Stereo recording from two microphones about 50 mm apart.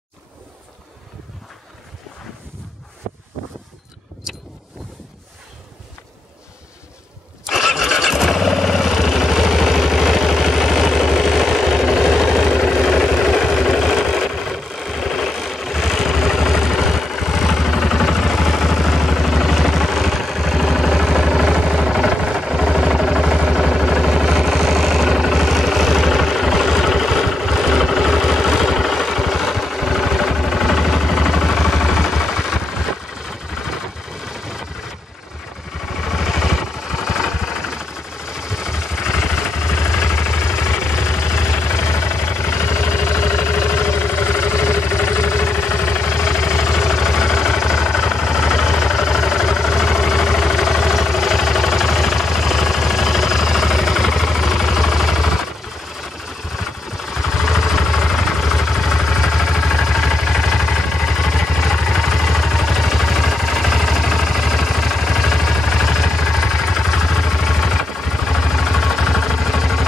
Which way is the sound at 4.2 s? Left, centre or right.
Centre.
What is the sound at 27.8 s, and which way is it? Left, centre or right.
Vehicle, centre.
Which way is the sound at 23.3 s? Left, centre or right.
Centre.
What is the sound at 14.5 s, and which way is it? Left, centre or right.
Vehicle, centre.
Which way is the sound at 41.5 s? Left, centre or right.
Left.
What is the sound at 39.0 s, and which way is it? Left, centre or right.
Vehicle, left.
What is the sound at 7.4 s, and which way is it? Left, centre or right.
Vehicle, centre.